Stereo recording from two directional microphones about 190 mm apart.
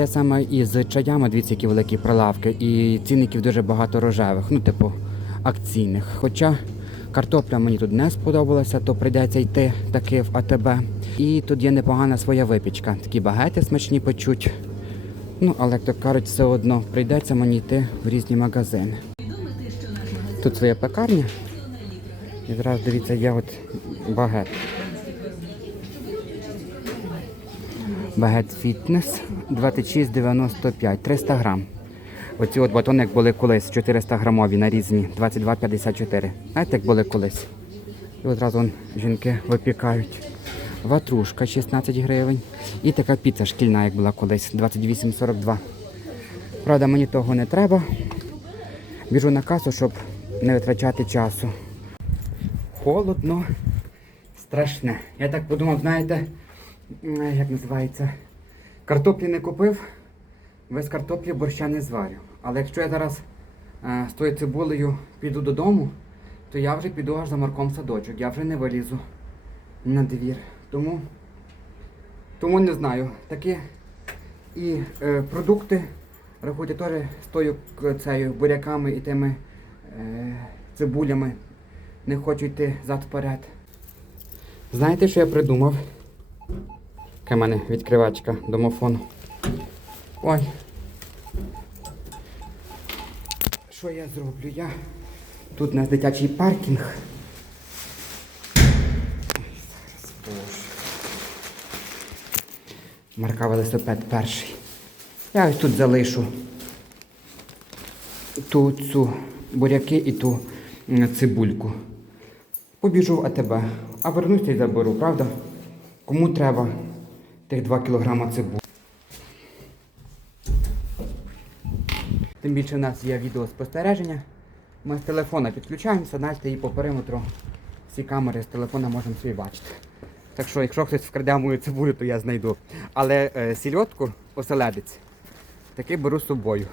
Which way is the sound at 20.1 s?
20° left (ahead or behind).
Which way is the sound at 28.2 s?
15° left (ahead or behind).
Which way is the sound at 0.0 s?
25° left (ahead or behind).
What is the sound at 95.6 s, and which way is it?
Speech, 10° right (ahead or behind).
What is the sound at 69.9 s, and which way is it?
Speech, 10° right (ahead or behind).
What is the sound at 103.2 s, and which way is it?
Speech, 5° right (ahead or behind).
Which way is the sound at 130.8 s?
10° right (ahead or behind).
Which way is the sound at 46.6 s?
Centre (ahead or behind).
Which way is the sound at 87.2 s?
5° right (ahead or behind).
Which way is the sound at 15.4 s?
25° left (ahead or behind).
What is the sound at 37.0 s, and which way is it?
Speech, 30° left (ahead or behind).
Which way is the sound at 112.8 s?
Centre (ahead or behind).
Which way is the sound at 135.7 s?
10° right (ahead or behind).